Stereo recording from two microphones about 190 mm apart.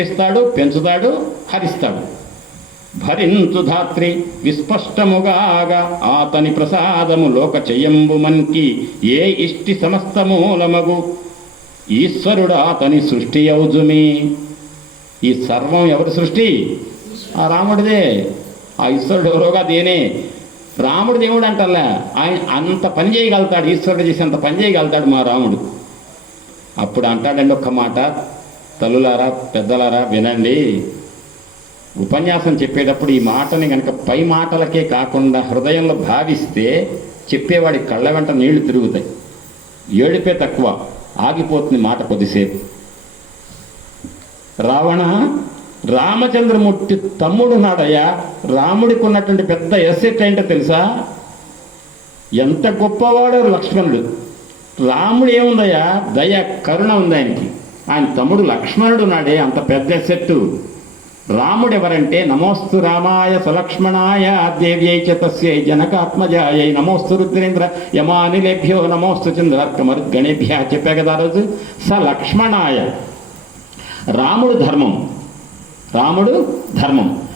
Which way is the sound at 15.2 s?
45° right (ahead or behind).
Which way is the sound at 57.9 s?
45° right (ahead or behind).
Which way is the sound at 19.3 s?
45° right (ahead or behind).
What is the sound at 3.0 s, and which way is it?
A man's voice, 45° right (ahead or behind).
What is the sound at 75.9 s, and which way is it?
A man's voice, 40° right (ahead or behind).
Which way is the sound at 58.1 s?
45° right (ahead or behind).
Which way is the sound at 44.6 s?
40° right (ahead or behind).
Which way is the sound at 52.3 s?
40° right (ahead or behind).